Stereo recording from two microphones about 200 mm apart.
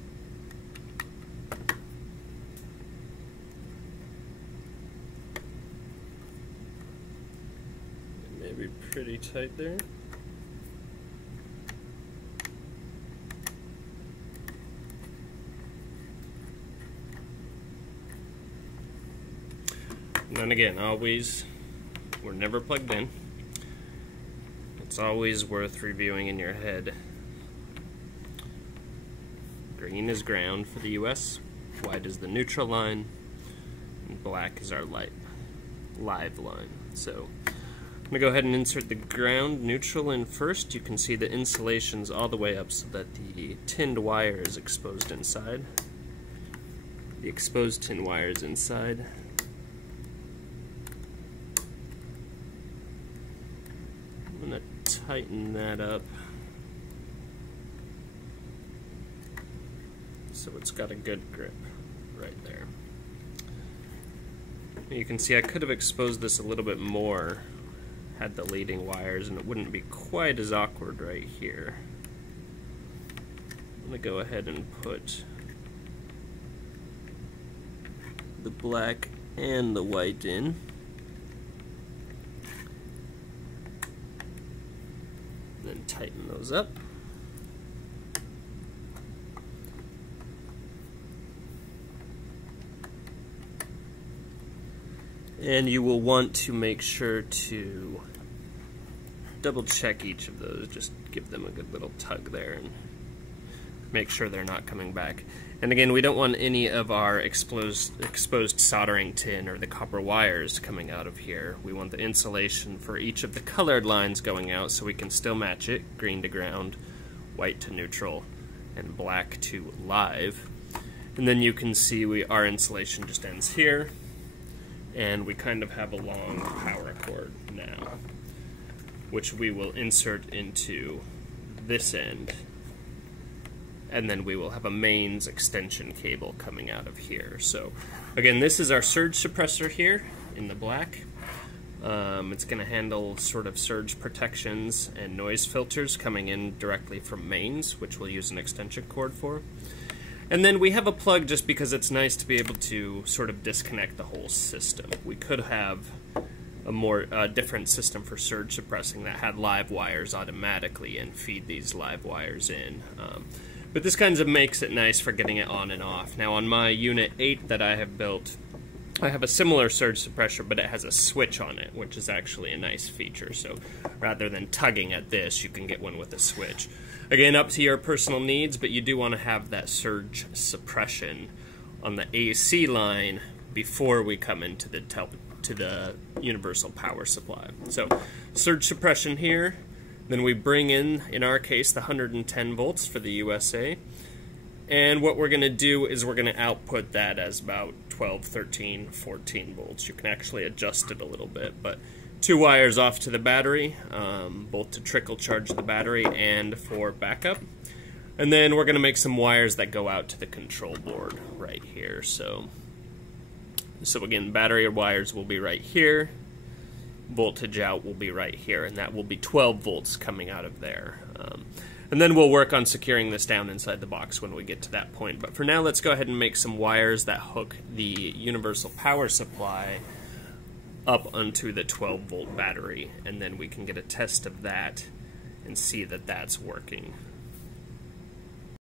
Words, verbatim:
It may be pretty tight there. And then again, always, we're never plugged in. It's always worth reviewing in your head. Green is ground for the U S, white is the neutral line, and black is our light, live line. So I'm going to go ahead and insert the ground neutral in first. You can see the insulation's all the way up so that the tinned wire is exposed inside. The exposed tin wire is inside. I'm going to tighten that up so it's got a good grip right there. You can see I could have exposed this a little bit more had the leading wires, and it wouldn't be quite as awkward right here. I'm going to go ahead and put the black and the white in. Then tighten those up. And you will want to make sure to double check each of those, just give them a good little tug there and make sure they're not coming back. And again, we don't want any of our exposed, exposed soldering tin or the copper wires coming out of here. We want the insulation for each of the colored lines going out so we can still match it, green to ground, white to neutral, and black to live. And then you can see we our insulation just ends here, and we kind of have a long power cord now, which we will insert into this end. And then we will have a mains extension cable coming out of here. So again, this is our surge suppressor here in the black. Um, it's going to handle sort of surge protections and noise filters coming in directly from mains, which we'll use an extension cord for. And then we have a plug just because it's nice to be able to sort of disconnect the whole system. We could have a more uh, different system for surge suppressing that had live wires automatically and feed these live wires in. Um, But this kind of makes it nice for getting it on and off. Now on my Unit eight that I have built, I have a similar surge suppressor, but it has a switch on it, which is actually a nice feature. So rather than tugging at this, you can get one with a switch. Again, up to your personal needs, but you do want to have that surge suppression on the A C line before we come into the tel to the universal power supply. So surge suppression here. Then we bring in, in our case, the one hundred ten volts for the U S A. And what we're going to do is we're going to output that as about twelve, thirteen, fourteen volts. You can actually adjust it a little bit, but two wires off to the battery, um, both to trickle charge the battery and for backup. And then we're going to make some wires that go out to the control board right here. So, so again, battery wires will be right here. Voltage out will be right here, and that will be twelve volts coming out of there. Um, and then we'll work on securing this down inside the box when we get to that point. But for now, let's go ahead and make some wires that hook the universal power supply up onto the twelve volt battery, and then we can get a test of that and see that that's working.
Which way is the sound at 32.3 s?
25° right (ahead or behind).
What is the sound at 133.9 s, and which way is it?
Speech, 20° right (ahead or behind).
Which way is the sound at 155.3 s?
25° right (ahead or behind).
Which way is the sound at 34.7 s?
20° right (ahead or behind).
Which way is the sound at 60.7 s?
20° right (ahead or behind).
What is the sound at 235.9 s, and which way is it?
Speech, 10° right (ahead or behind).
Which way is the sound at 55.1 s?
30° right (ahead or behind).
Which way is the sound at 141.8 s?
25° right (ahead or behind).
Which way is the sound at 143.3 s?
25° right (ahead or behind).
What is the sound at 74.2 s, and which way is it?
Speech, 10° right (ahead or behind).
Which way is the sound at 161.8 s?
25° right (ahead or behind).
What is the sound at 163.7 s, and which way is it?
Speech, 30° right (ahead or behind).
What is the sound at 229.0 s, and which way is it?
Speech, 30° right (ahead or behind).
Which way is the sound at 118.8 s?
15° right (ahead or behind).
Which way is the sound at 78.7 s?
15° right (ahead or behind).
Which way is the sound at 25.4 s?
15° right (ahead or behind).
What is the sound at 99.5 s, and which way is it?
Speech, 15° right (ahead or behind).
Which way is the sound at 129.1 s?
30° right (ahead or behind).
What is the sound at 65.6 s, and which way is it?
Speech, 20° right (ahead or behind).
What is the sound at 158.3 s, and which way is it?
Speech, 25° right (ahead or behind).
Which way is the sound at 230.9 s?
15° right (ahead or behind).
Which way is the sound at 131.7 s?
25° right (ahead or behind).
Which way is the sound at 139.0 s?
30° right (ahead or behind).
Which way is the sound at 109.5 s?
15° right (ahead or behind).